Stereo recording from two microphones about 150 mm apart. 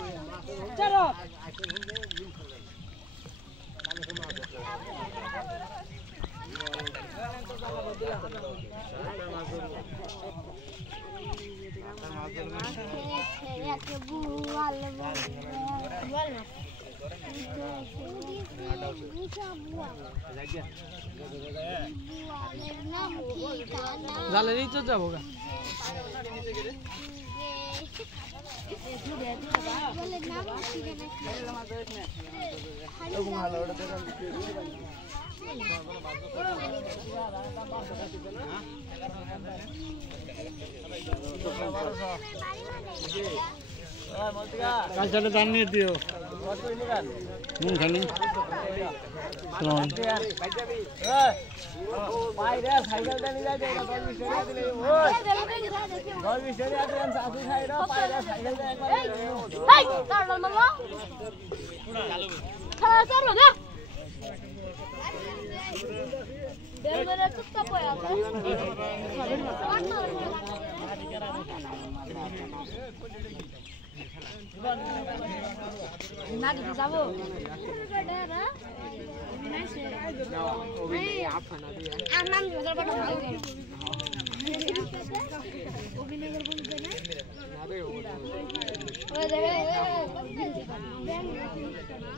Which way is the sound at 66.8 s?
45° left (ahead or behind).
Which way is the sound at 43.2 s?
30° left (ahead or behind).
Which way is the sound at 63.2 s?
40° left (ahead or behind).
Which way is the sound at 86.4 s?
45° left (ahead or behind).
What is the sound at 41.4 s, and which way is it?
Speech, 30° left (ahead or behind).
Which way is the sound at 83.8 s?
45° left (ahead or behind).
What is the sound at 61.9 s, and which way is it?
Speech, 55° right (ahead or behind).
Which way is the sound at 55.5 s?
25° right (ahead or behind).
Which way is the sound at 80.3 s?
45° right (ahead or behind).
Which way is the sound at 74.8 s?
30° left (ahead or behind).